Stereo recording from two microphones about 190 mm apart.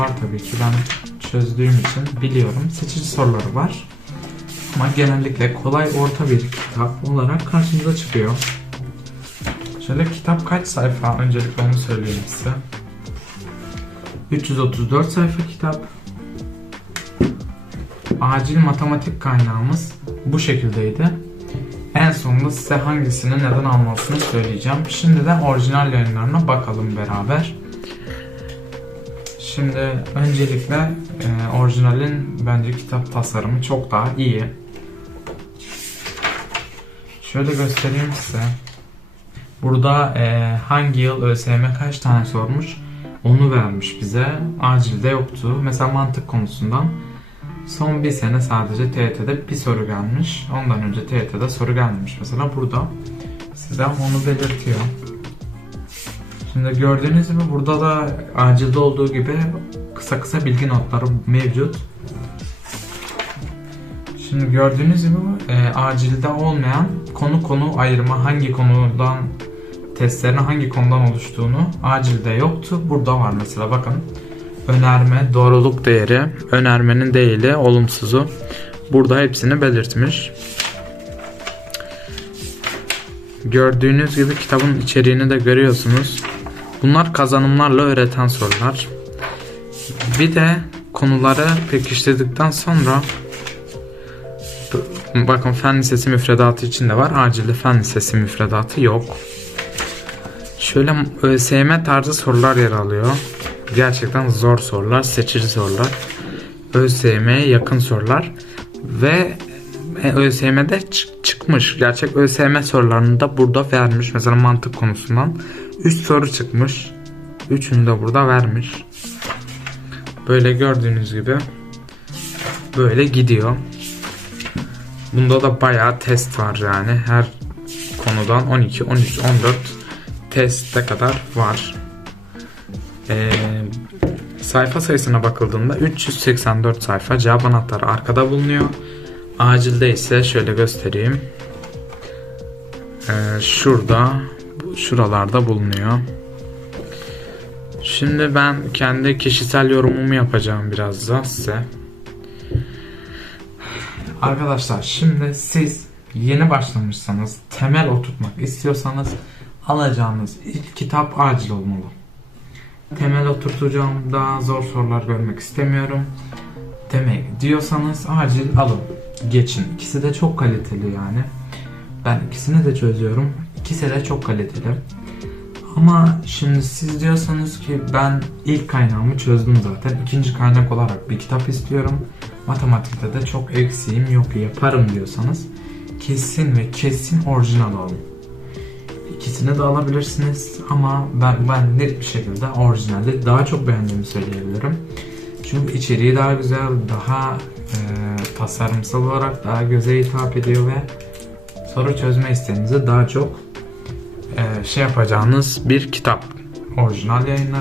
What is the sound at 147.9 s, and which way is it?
Speech, centre (ahead or behind).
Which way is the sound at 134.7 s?
Centre (ahead or behind).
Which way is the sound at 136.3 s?
Centre (ahead or behind).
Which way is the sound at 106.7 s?
Centre (ahead or behind).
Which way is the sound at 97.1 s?
5° right (ahead or behind).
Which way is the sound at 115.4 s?
15° right (ahead or behind).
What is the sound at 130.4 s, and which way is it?
Speech, 25° right (ahead or behind).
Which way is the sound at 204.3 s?
Centre (ahead or behind).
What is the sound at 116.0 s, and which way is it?
Speech, 15° right (ahead or behind).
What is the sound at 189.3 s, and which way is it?
A man's voice, centre (ahead or behind).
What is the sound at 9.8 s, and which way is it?
Speech, centre (ahead or behind).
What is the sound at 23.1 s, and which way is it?
A man's voice, centre (ahead or behind).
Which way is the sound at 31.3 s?
Centre (ahead or behind).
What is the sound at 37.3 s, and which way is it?
Speech, 10° left (ahead or behind).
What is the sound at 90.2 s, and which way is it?
Speech, centre (ahead or behind).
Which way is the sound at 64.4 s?
10° left (ahead or behind).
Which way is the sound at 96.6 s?
20° right (ahead or behind).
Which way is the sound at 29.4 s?
Centre (ahead or behind).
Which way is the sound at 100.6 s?
10° left (ahead or behind).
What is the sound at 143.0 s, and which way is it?
Speech, 5° right (ahead or behind).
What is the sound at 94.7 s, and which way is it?
Speech, 5° left (ahead or behind).